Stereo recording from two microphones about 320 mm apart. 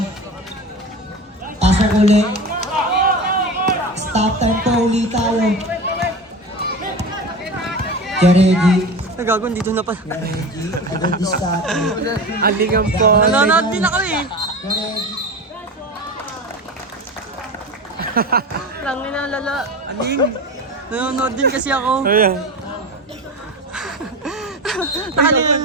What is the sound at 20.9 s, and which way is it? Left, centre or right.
Speech, centre.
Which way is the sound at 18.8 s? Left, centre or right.
Centre.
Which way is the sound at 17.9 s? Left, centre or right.
Right.